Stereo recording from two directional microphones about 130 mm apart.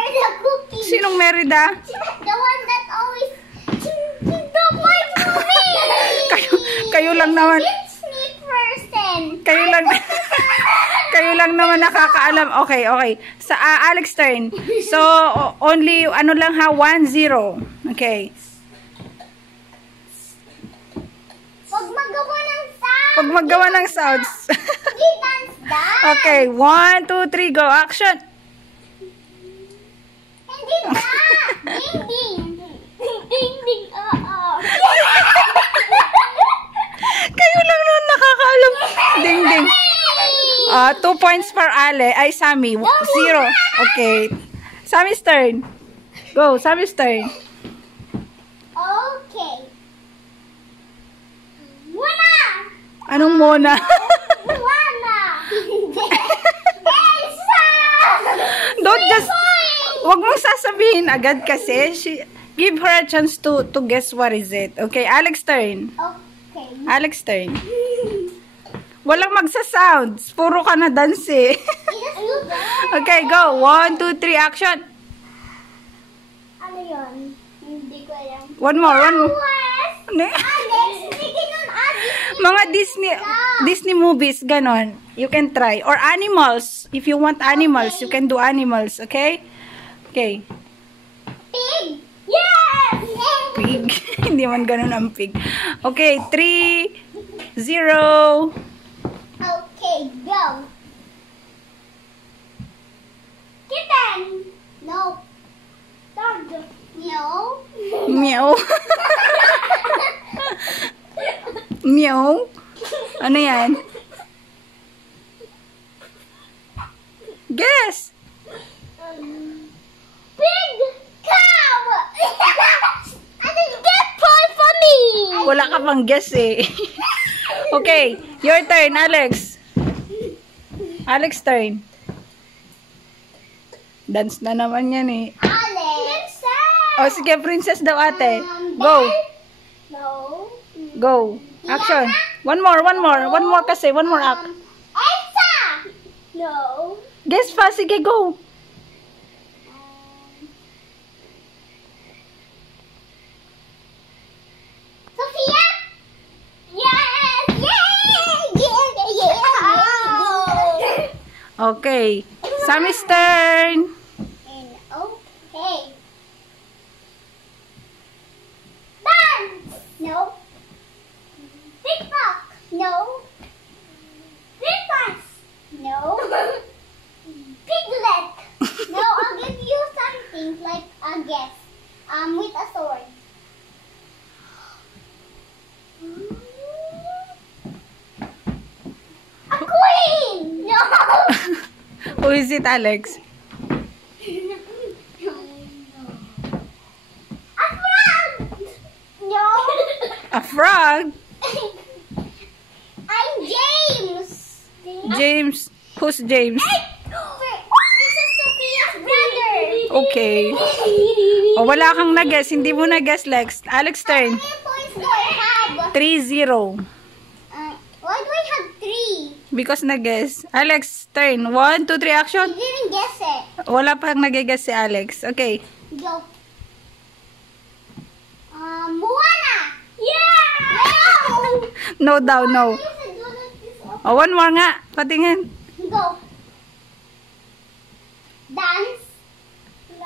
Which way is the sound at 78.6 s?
10° left (ahead or behind).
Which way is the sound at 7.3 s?
Centre (ahead or behind).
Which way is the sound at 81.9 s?
10° left (ahead or behind).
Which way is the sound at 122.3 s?
40° left (ahead or behind).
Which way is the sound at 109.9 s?
20° left (ahead or behind).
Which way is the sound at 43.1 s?
5° left (ahead or behind).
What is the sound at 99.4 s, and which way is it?
Child singing, 65° left (ahead or behind).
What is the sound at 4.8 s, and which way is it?
Children playing, 15° left (ahead or behind).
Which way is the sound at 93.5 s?
10° left (ahead or behind).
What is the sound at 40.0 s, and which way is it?
Baby cry, 35° left (ahead or behind).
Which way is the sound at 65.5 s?
10° left (ahead or behind).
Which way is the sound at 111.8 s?
25° left (ahead or behind).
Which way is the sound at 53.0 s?
15° left (ahead or behind).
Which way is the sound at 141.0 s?
Centre (ahead or behind).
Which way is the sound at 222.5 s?
10° right (ahead or behind).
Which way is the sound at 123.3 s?
55° left (ahead or behind).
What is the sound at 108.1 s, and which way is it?
Speech, 15° left (ahead or behind).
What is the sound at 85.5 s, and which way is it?
A child's voice, 15° left (ahead or behind).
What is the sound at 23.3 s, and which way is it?
A woman's voice, 10° left (ahead or behind).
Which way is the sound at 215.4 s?
35° left (ahead or behind).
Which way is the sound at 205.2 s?
10° left (ahead or behind).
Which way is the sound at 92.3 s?
30° left (ahead or behind).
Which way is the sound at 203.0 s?
45° left (ahead or behind).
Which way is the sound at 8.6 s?
25° left (ahead or behind).